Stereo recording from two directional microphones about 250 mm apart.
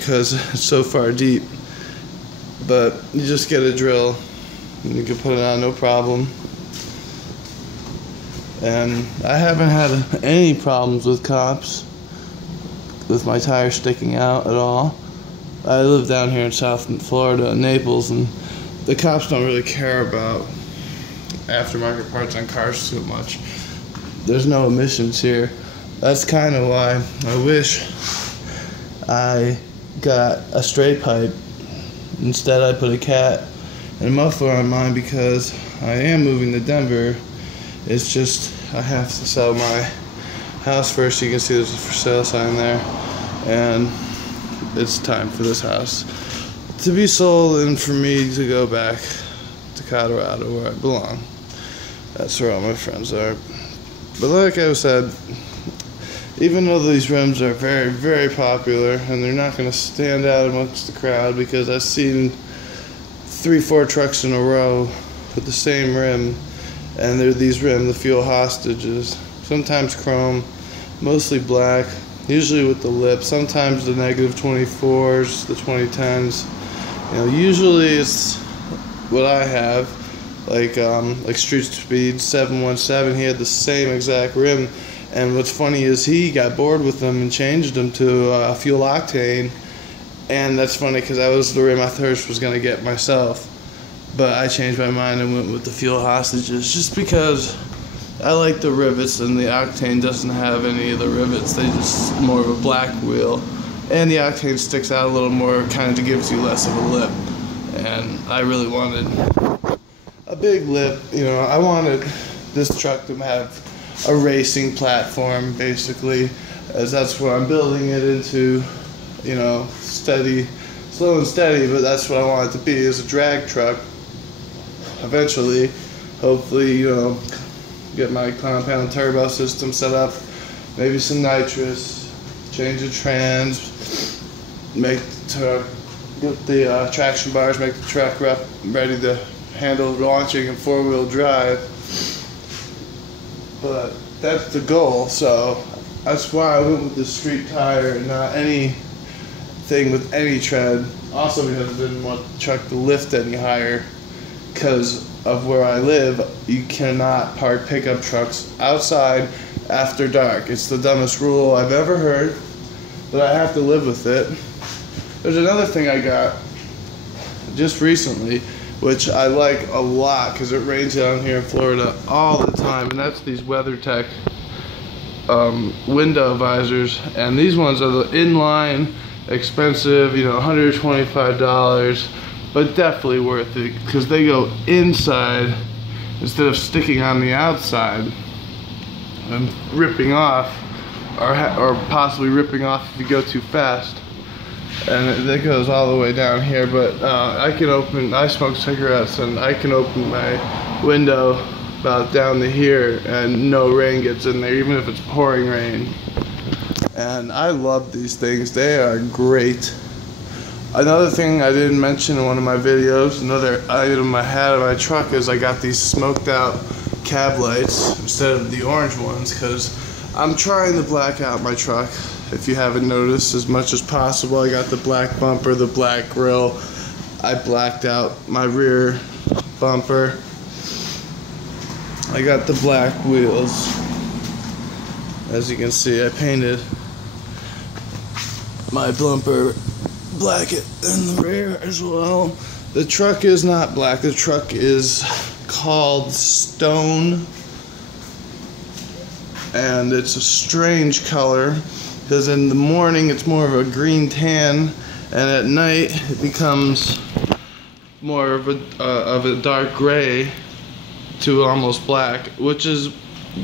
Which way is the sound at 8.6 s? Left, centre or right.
Left.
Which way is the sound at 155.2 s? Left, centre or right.
Left.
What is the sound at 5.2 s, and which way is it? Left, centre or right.
A man's voice, left.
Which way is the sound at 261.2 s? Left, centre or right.
Centre.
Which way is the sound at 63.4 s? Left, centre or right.
Left.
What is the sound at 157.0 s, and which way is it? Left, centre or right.
Speech, left.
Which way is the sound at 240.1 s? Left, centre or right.
Left.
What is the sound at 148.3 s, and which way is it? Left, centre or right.
Speech, left.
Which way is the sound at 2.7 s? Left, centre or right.
Left.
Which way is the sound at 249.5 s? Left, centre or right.
Left.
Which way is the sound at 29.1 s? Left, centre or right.
Left.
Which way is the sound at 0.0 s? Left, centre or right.
Left.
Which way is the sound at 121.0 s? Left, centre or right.
Left.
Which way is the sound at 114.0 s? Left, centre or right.
Left.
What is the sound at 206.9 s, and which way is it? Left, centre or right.
Speech, centre.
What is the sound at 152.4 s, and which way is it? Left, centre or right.
Speech, left.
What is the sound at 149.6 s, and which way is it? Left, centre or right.
Speech, left.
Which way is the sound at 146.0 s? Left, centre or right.
Left.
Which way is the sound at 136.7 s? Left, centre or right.
Left.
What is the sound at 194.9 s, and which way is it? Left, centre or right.
Speech, centre.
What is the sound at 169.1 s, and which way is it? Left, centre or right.
Speech, left.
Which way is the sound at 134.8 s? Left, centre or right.
Left.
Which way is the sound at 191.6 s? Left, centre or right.
Centre.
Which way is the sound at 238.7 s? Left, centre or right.
Left.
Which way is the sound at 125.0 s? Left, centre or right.
Left.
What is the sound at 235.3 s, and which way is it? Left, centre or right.
Speech, left.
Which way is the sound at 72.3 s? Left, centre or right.
Left.